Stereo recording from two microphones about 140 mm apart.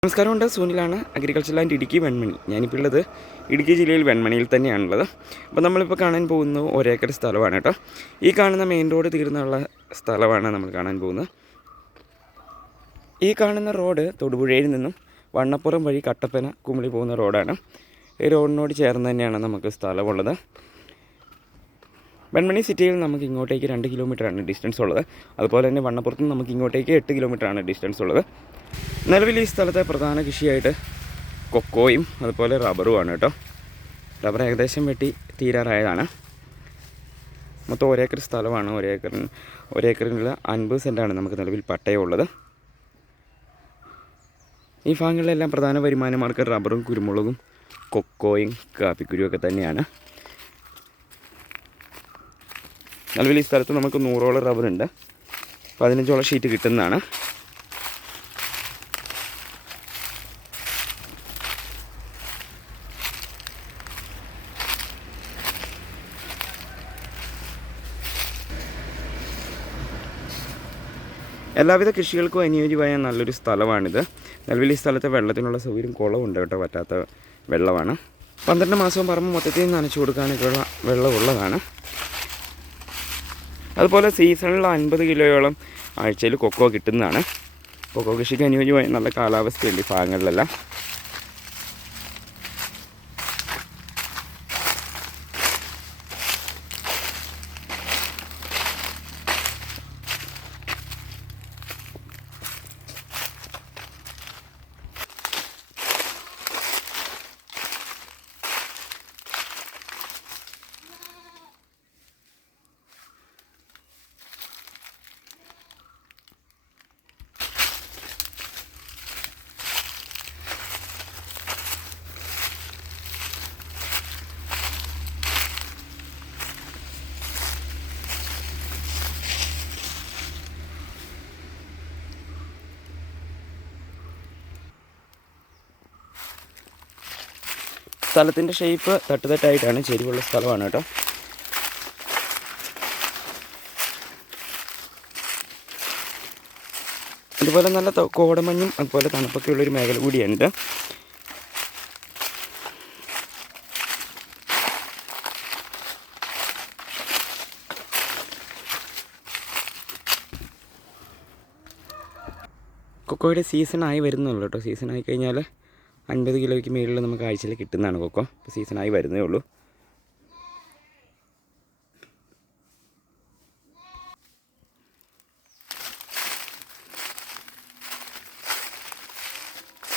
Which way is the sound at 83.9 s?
5° left (ahead or behind).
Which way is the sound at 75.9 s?
35° left (ahead or behind).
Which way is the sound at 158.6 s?
Centre (ahead or behind).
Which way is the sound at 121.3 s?
15° left (ahead or behind).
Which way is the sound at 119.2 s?
Centre (ahead or behind).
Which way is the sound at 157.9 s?
5° left (ahead or behind).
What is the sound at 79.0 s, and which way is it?
Speech, 20° left (ahead or behind).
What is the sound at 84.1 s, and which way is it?
Speech, 10° right (ahead or behind).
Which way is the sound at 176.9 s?
10° left (ahead or behind).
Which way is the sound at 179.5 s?
20° left (ahead or behind).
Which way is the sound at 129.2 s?
65° right (ahead or behind).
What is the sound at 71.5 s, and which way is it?
Speech, centre (ahead or behind).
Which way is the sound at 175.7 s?
5° left (ahead or behind).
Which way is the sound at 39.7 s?
15° right (ahead or behind).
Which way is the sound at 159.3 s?
10° left (ahead or behind).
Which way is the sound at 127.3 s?
20° left (ahead or behind).